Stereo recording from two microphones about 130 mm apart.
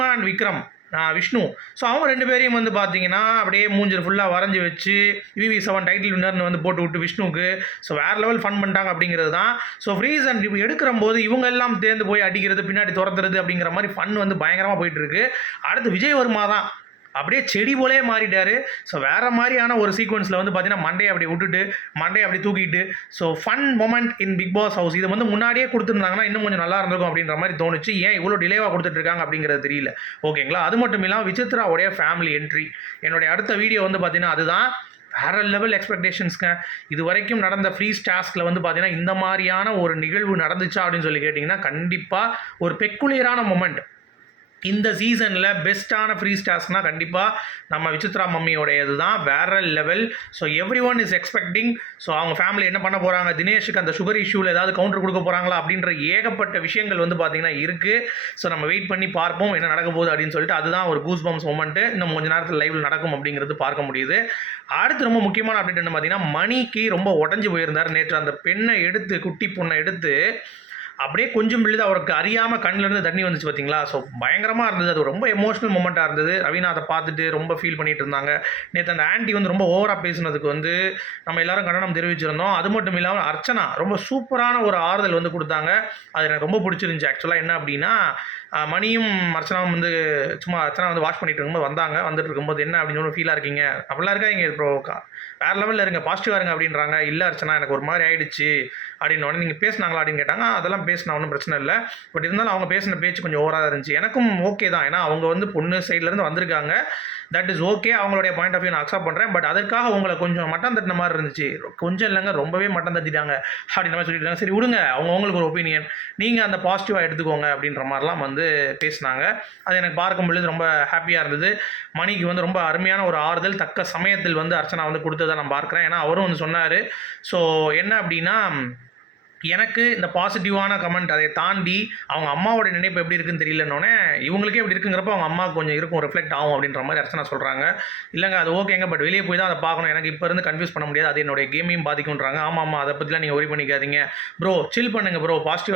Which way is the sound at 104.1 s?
50° left (ahead or behind).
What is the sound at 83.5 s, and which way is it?
A man's voice, 45° left (ahead or behind).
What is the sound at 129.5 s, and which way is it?
A man's voice, 45° left (ahead or behind).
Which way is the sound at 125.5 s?
45° left (ahead or behind).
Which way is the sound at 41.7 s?
45° left (ahead or behind).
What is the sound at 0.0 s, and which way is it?
A man's voice, 45° left (ahead or behind).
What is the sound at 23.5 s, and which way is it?
A man's voice, 50° left (ahead or behind).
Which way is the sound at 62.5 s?
40° left (ahead or behind).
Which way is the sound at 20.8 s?
45° left (ahead or behind).